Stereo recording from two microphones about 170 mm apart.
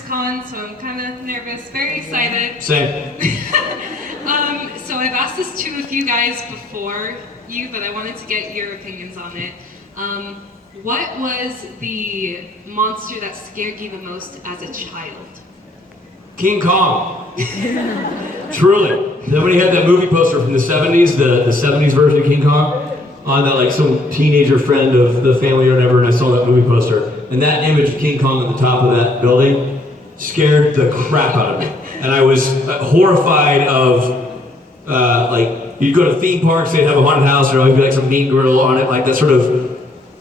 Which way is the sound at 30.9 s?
55° right (ahead or behind).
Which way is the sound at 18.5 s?
50° right (ahead or behind).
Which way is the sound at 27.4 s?
55° right (ahead or behind).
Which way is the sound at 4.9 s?
55° right (ahead or behind).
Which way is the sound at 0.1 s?
55° right (ahead or behind).